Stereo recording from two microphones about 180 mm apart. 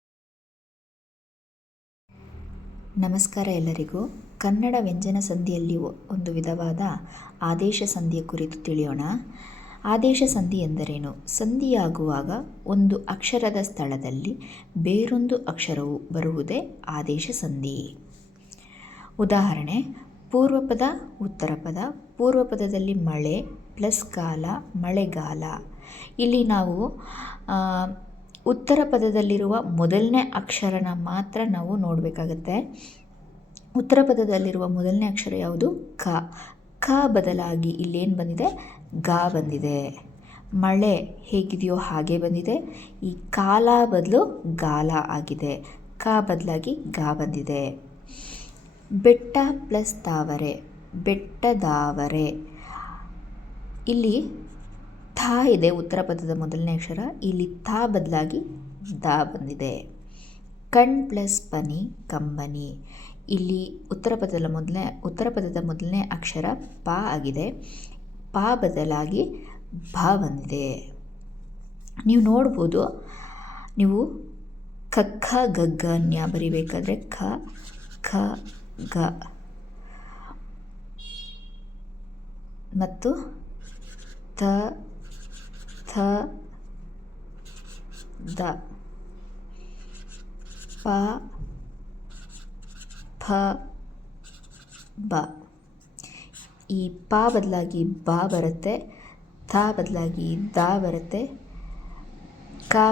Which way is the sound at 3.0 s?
20° left (ahead or behind).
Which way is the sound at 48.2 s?
10° left (ahead or behind).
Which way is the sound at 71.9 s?
10° left (ahead or behind).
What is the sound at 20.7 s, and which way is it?
A woman's voice, 15° left (ahead or behind).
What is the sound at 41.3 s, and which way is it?
A woman's voice, 15° left (ahead or behind).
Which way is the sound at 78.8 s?
15° left (ahead or behind).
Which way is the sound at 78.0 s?
15° left (ahead or behind).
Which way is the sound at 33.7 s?
10° left (ahead or behind).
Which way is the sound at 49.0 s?
15° left (ahead or behind).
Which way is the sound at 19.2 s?
15° left (ahead or behind).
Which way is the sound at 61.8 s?
15° left (ahead or behind).